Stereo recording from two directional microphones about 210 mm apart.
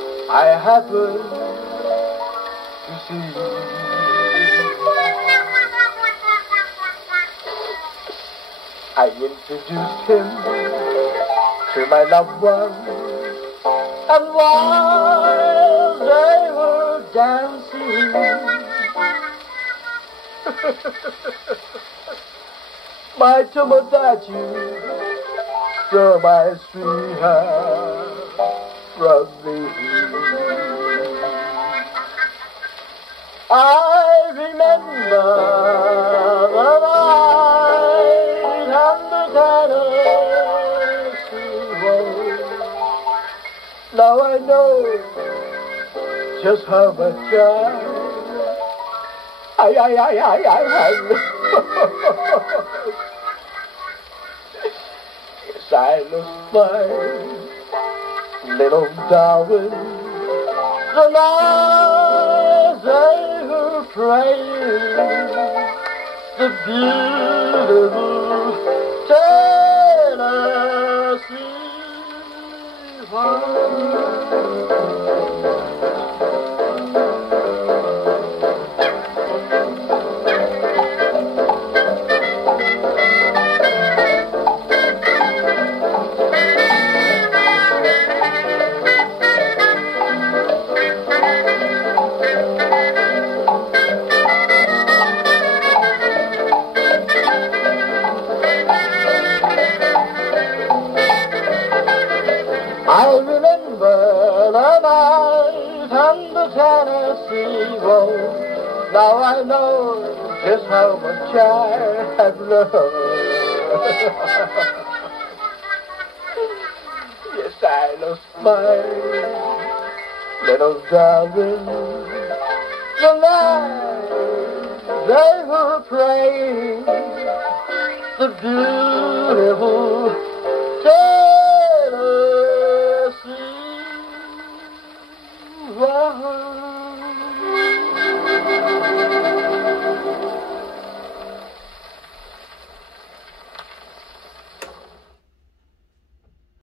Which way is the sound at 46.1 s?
Centre (ahead or behind).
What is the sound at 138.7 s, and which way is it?
Music, 15° left (ahead or behind).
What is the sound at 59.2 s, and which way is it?
Music, 15° left (ahead or behind).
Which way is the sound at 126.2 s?
Centre (ahead or behind).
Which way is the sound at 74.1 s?
15° left (ahead or behind).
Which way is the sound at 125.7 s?
15° left (ahead or behind).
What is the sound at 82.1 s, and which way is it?
Music, centre (ahead or behind).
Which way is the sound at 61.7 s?
15° left (ahead or behind).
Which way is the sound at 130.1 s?
15° left (ahead or behind).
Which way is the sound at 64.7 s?
Centre (ahead or behind).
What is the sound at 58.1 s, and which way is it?
Music, centre (ahead or behind).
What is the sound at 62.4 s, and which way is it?
Music, centre (ahead or behind).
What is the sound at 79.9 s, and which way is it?
Music, centre (ahead or behind).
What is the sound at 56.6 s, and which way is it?
Music, 15° left (ahead or behind).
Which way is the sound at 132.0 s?
Centre (ahead or behind).